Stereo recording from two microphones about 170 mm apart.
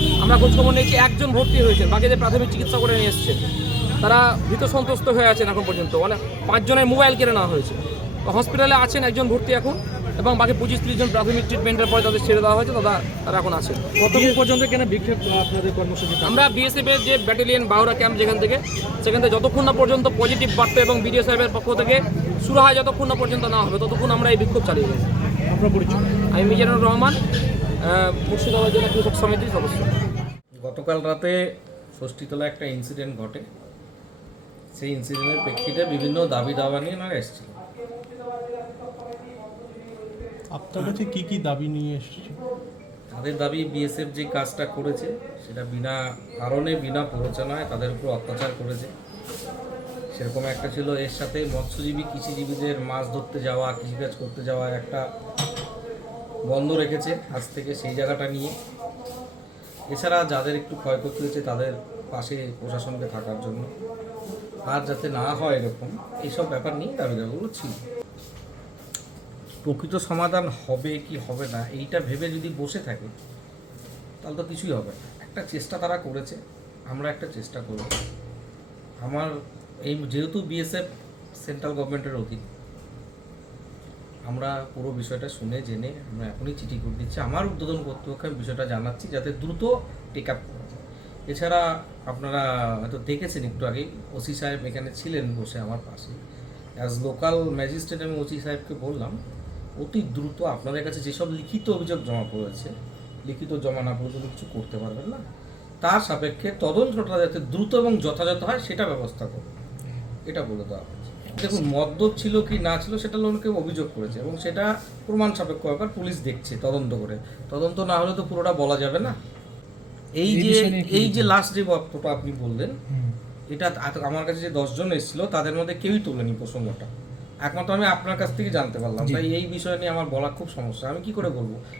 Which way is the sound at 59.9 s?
10° right (ahead or behind).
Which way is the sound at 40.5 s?
30° left (ahead or behind).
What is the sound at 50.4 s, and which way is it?
Speech, 10° right (ahead or behind).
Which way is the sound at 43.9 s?
5° right (ahead or behind).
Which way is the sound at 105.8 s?
10° right (ahead or behind).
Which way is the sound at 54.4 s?
10° right (ahead or behind).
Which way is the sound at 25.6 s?
45° left (ahead or behind).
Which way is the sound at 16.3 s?
35° right (ahead or behind).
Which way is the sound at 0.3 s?
30° right (ahead or behind).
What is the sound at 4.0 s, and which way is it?
Speech, 30° right (ahead or behind).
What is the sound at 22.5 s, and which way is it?
A man's voice, 35° right (ahead or behind).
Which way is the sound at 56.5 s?
10° right (ahead or behind).